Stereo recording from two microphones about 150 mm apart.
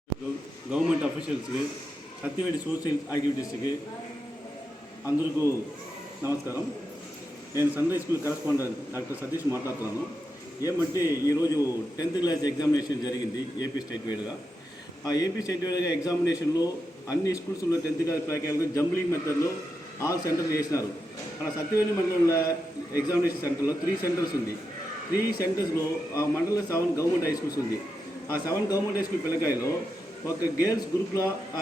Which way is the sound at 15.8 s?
25° left (ahead or behind).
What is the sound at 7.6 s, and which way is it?
A man's voice, 15° right (ahead or behind).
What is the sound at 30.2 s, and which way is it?
A man's voice, 20° left (ahead or behind).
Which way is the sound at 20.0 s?
20° left (ahead or behind).